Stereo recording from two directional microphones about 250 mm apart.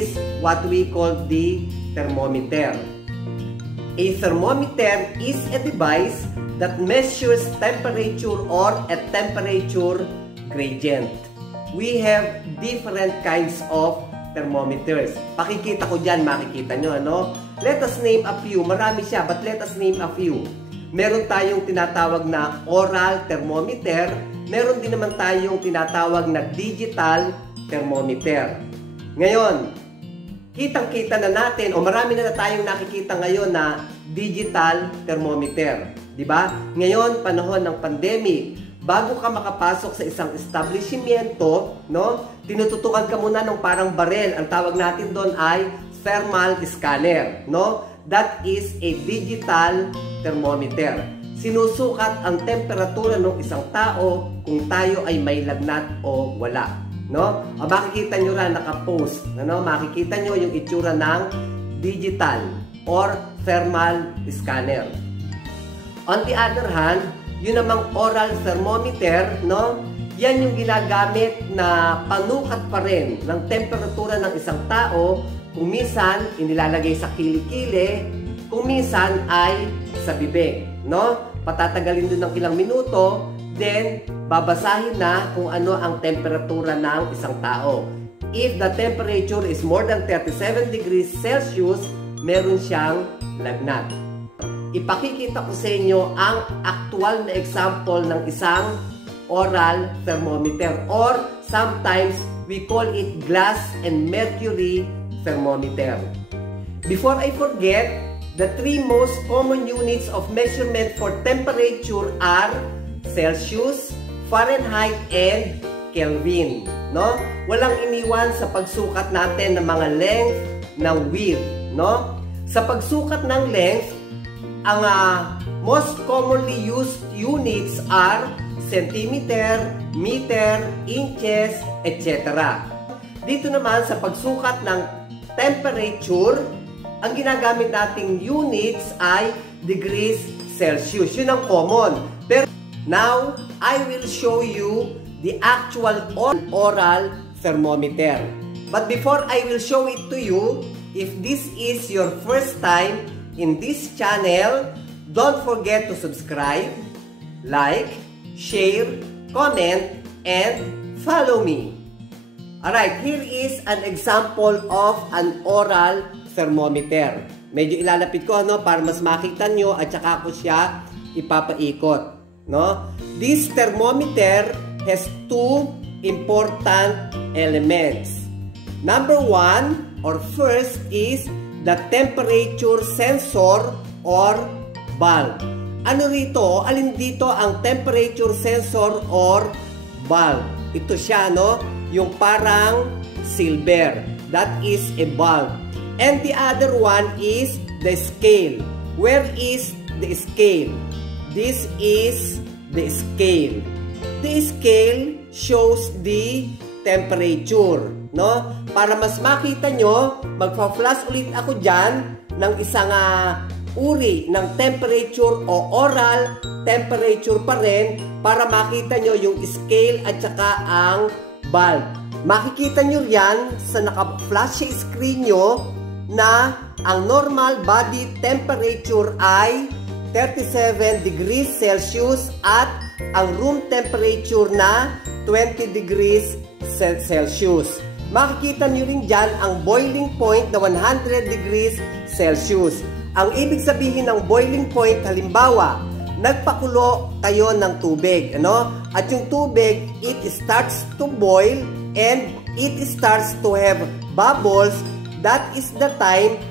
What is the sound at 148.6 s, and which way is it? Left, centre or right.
Speech, centre.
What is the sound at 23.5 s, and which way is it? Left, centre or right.
Speech, centre.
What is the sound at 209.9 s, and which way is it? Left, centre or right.
Speech, centre.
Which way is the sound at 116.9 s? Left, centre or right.
Centre.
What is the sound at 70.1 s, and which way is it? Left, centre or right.
Music, centre.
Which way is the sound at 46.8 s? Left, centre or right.
Centre.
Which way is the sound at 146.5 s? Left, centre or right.
Centre.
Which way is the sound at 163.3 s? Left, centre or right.
Centre.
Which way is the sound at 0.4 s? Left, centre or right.
Centre.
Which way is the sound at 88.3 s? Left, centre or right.
Centre.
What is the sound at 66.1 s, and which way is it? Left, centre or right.
A man's voice, centre.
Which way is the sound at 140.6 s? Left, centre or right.
Centre.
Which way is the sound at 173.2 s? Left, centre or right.
Right.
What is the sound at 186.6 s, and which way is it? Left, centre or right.
Speech, right.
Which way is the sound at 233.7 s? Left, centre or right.
Centre.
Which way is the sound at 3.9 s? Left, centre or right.
Centre.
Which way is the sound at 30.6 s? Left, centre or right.
Centre.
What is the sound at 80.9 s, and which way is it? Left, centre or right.
Music, centre.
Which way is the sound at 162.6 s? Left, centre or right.
Centre.